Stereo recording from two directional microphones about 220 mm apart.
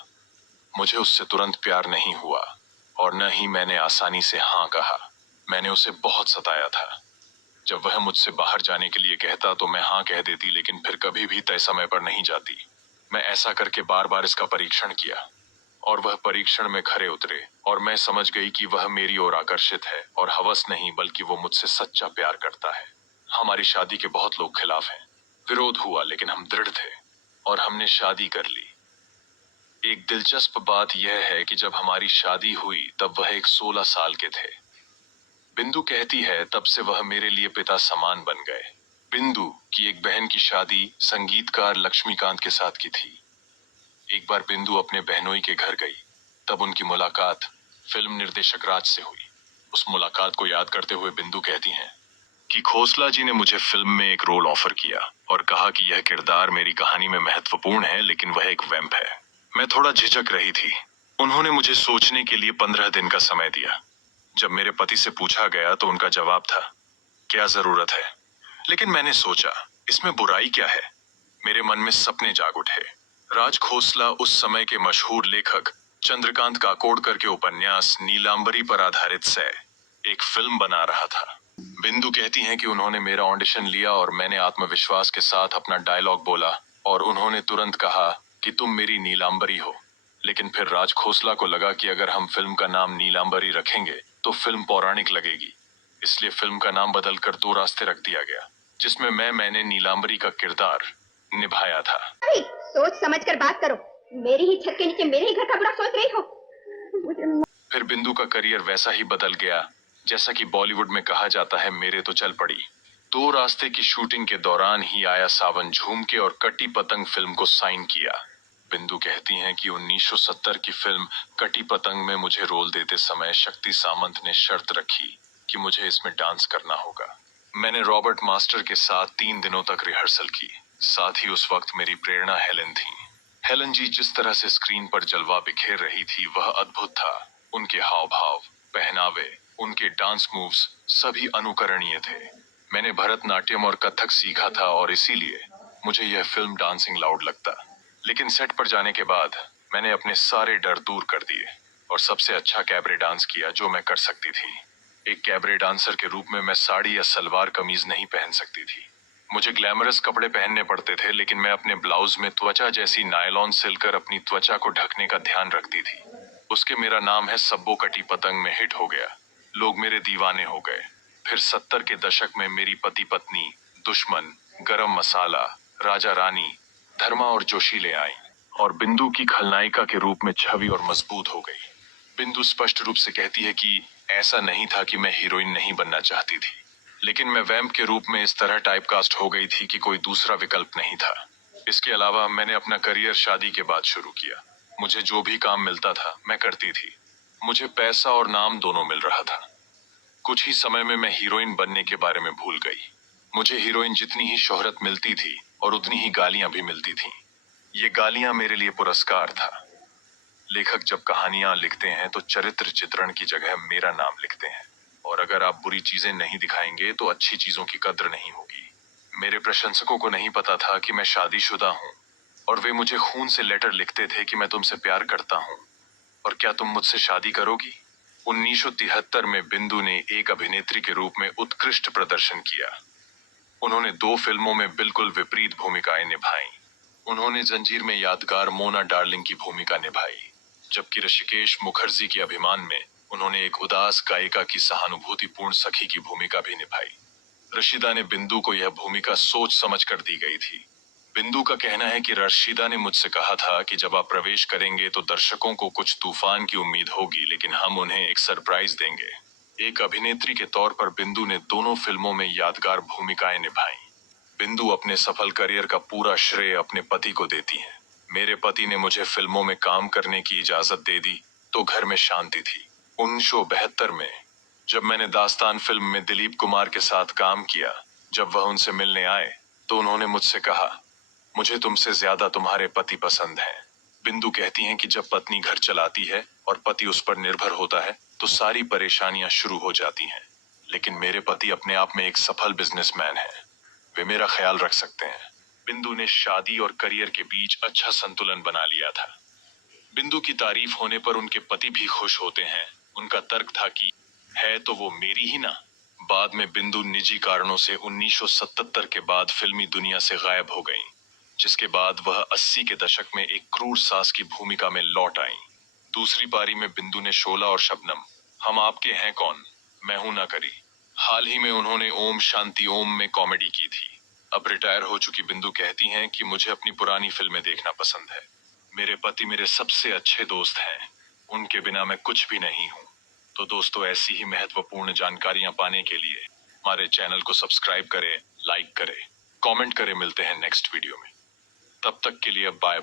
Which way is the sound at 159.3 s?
40° left (ahead or behind).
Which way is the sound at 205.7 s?
45° left (ahead or behind).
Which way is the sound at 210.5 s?
45° left (ahead or behind).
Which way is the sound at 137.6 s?
45° left (ahead or behind).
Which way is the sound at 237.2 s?
45° left (ahead or behind).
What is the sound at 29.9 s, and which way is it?
Speech, 40° left (ahead or behind).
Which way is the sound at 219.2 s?
45° left (ahead or behind).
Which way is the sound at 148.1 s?
45° left (ahead or behind).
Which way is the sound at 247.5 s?
45° left (ahead or behind).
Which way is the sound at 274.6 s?
45° left (ahead or behind).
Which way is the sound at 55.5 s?
45° left (ahead or behind).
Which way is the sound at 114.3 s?
45° left (ahead or behind).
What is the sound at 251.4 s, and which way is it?
Speech, 45° left (ahead or behind).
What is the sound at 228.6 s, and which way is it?
Speech, 45° left (ahead or behind).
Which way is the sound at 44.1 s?
45° left (ahead or behind).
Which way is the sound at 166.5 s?
40° left (ahead or behind).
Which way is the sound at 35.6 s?
45° left (ahead or behind).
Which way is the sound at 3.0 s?
45° left (ahead or behind).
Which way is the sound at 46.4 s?
45° left (ahead or behind).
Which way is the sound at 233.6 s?
45° left (ahead or behind).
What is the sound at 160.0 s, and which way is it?
Speech, 45° left (ahead or behind).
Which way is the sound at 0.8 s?
45° left (ahead or behind).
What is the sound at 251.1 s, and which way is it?
A man's voice, 40° left (ahead or behind).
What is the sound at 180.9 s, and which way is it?
Speech, 45° left (ahead or behind).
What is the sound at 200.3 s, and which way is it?
Speech, 45° left (ahead or behind).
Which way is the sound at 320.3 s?
40° left (ahead or behind).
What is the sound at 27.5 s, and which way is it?
Speech, 50° left (ahead or behind).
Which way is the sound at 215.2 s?
45° left (ahead or behind).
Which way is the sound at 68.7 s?
45° left (ahead or behind).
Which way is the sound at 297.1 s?
40° left (ahead or behind).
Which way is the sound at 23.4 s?
50° left (ahead or behind).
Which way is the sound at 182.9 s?
45° left (ahead or behind).